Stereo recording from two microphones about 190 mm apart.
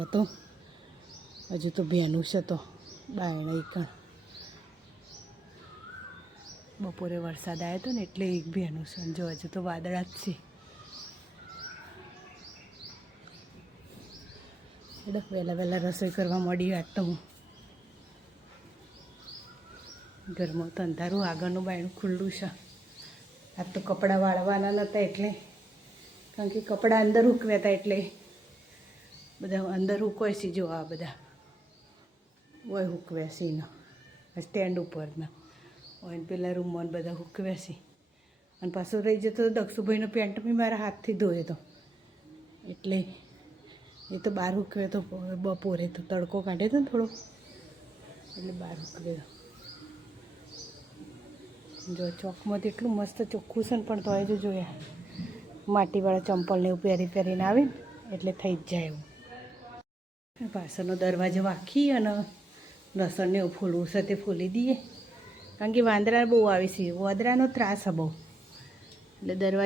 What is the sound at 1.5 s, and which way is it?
Speech, 25° right (ahead or behind).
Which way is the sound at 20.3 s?
5° right (ahead or behind).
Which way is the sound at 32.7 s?
20° right (ahead or behind).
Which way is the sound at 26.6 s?
20° right (ahead or behind).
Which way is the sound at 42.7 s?
25° right (ahead or behind).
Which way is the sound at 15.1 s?
20° right (ahead or behind).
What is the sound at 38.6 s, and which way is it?
A woman's voice, 10° right (ahead or behind).